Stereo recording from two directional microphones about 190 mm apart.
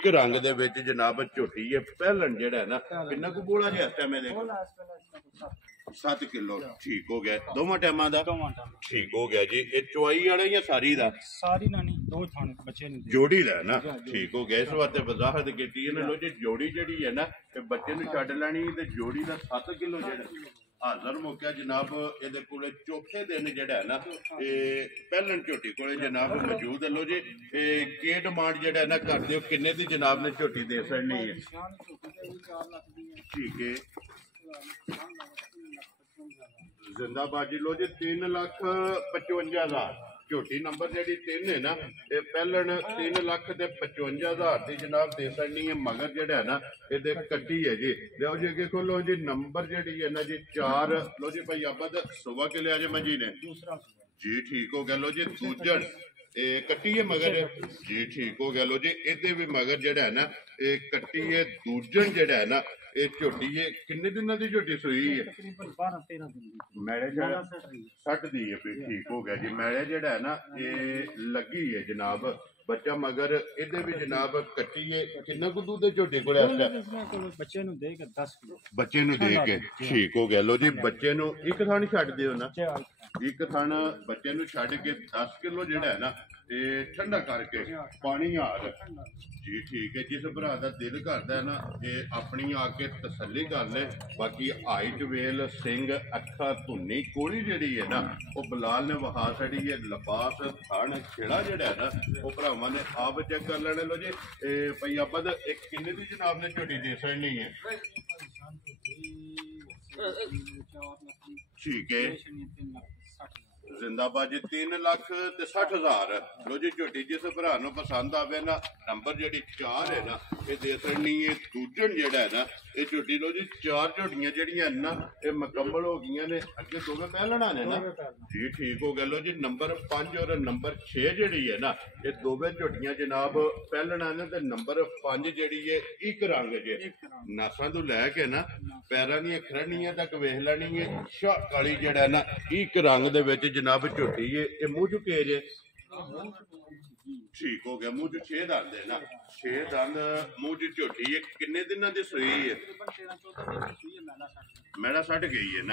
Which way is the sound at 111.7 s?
35° right (ahead or behind).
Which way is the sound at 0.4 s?
20° left (ahead or behind).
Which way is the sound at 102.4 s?
20° left (ahead or behind).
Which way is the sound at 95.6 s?
15° right (ahead or behind).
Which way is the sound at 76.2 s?
35° left (ahead or behind).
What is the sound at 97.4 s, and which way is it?
Speech, centre (ahead or behind).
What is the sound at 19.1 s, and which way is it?
A man's voice, 15° left (ahead or behind).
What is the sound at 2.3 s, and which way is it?
A man's voice, 30° right (ahead or behind).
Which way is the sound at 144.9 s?
35° right (ahead or behind).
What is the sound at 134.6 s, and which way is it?
A man's voice, 25° left (ahead or behind).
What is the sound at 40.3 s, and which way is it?
A man's voice, 20° left (ahead or behind).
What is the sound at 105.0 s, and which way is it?
Speech, centre (ahead or behind).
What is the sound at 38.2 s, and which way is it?
A man's voice, centre (ahead or behind).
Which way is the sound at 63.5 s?
35° right (ahead or behind).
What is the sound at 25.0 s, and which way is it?
A man's voice, 55° left (ahead or behind).